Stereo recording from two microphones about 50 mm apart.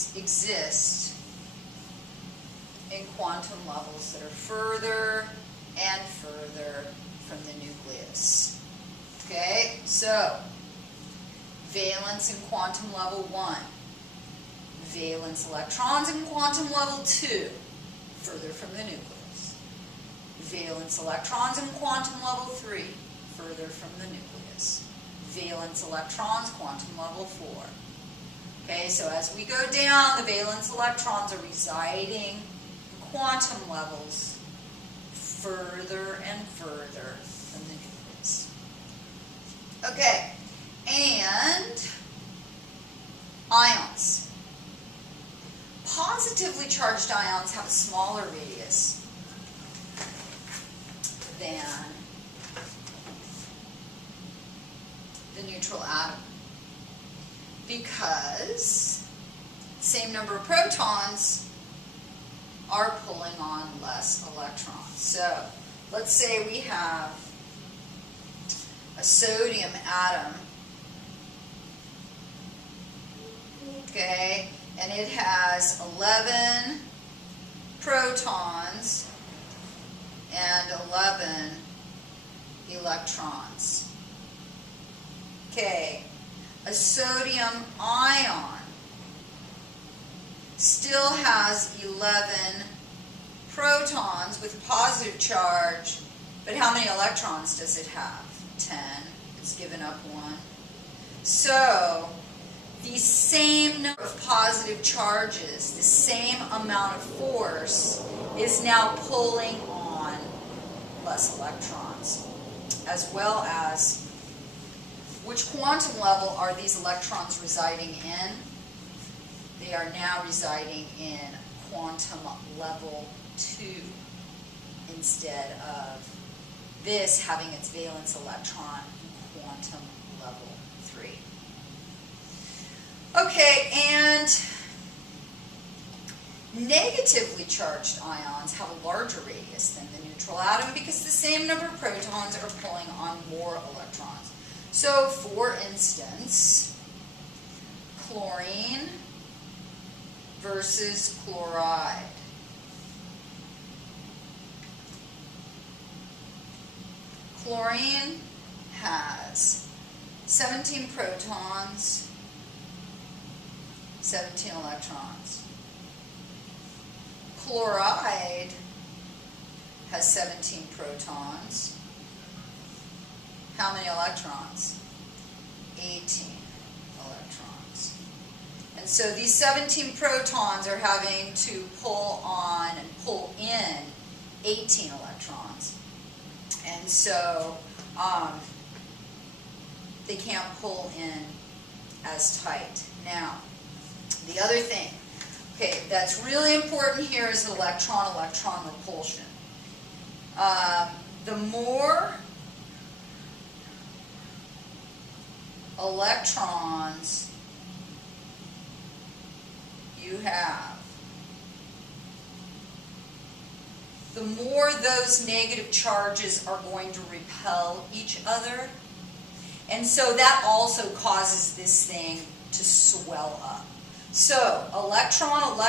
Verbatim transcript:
exist in quantum levels that are further and further from the nucleus. Okay, so valence in quantum level one, valence electrons in quantum level two, further from the nucleus. Valence electrons in quantum level three, further from the nucleus. Valence electrons, quantum level four. Okay, so as we go down, the valence electrons are residing in quantum levels further and further from the nucleus. Okay, and ions. Positively charged ions have a smaller radius than the neutral atom because same number of protons are pulling on less electrons. So let's say we have a sodium atom, okay, and it has eleven protons and eleven electrons. Okay, a sodium ion still has eleven protons with positive charge, but how many electrons does it have? ten. It's given up one. So the same number of positive charges, the same amount of force, is now pulling on less electrons, as well as which quantum level are these electrons residing in? They are now residing in quantum level two instead of this having its valence electron in quantum level three. Okay, and negatively charged ions have a larger radius than the neutral atom because the same number of protons are pulling on more electrons. So, for instance, chlorine versus chloride. Chlorine has seventeen protons, seventeen electrons. Chloride has seventeen protons. How many electrons? eighteen electrons. And so these seventeen protons are having to pull on and pull in eighteen electrons. And so um, they can't pull in as tight. Now, the other thing, okay, that's really important here is electron-electron repulsion. Um, the more electrons you have, the more those negative charges are going to repel each other. And so that also causes this thing to swell up. So electron, electron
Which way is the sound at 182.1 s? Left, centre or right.
Right.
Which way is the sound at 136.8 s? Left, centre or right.
Centre.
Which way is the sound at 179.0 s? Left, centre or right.
Right.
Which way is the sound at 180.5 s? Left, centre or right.
Right.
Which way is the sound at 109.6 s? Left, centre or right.
Centre.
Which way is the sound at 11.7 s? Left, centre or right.
Right.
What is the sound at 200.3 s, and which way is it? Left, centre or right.
A woman's voice, right.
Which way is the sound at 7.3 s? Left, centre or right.
Right.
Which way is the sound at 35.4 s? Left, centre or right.
Right.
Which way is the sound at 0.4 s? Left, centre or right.
Right.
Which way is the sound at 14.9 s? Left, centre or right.
Right.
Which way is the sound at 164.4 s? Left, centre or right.
Right.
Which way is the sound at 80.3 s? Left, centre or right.
Right.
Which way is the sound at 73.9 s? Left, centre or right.
Right.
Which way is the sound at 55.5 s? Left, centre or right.
Centre.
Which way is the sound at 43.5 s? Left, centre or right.
Centre.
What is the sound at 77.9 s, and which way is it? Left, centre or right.
A woman's voice, centre.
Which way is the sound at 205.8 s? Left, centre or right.
Right.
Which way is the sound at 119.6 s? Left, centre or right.
Right.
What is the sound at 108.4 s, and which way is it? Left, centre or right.
A woman's voice, centre.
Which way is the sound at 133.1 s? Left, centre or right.
Right.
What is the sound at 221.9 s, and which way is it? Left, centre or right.
Speech, right.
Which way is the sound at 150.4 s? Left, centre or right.
Right.